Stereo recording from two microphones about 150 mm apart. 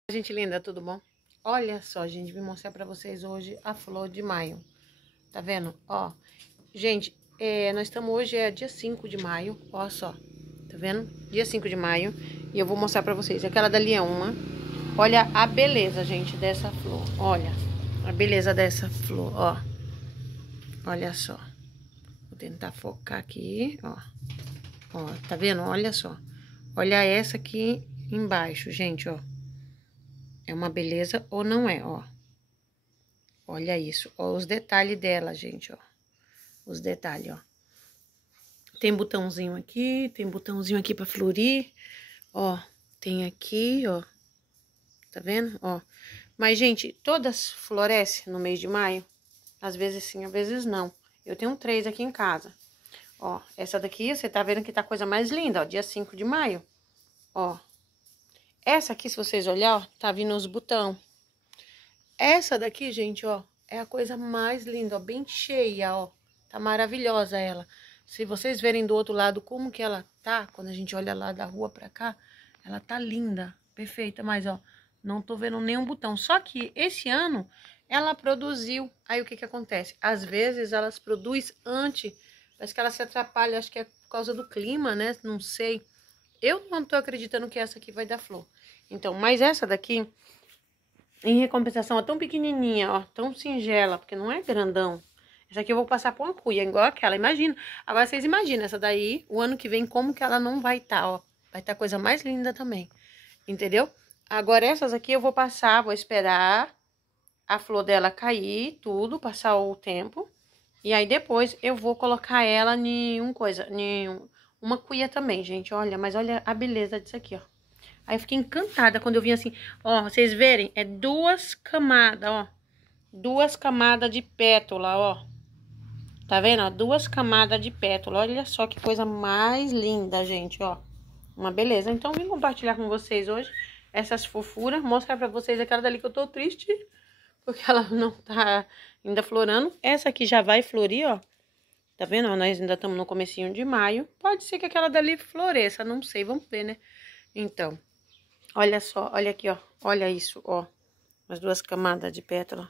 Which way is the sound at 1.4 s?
15° right (ahead or behind).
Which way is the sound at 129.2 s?
30° left (ahead or behind).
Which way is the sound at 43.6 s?
20° left (ahead or behind).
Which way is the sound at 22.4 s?
Centre (ahead or behind).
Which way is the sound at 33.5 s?
25° left (ahead or behind).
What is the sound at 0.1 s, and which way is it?
Speech, 10° left (ahead or behind).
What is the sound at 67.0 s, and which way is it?
Speech, 10° left (ahead or behind).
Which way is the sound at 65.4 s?
15° right (ahead or behind).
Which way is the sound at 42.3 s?
40° left (ahead or behind).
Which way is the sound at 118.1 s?
15° left (ahead or behind).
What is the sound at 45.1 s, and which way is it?
Speech, 15° left (ahead or behind).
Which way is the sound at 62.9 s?
10° right (ahead or behind).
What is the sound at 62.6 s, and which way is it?
Speech, 5° left (ahead or behind).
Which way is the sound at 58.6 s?
10° left (ahead or behind).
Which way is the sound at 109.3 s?
Centre (ahead or behind).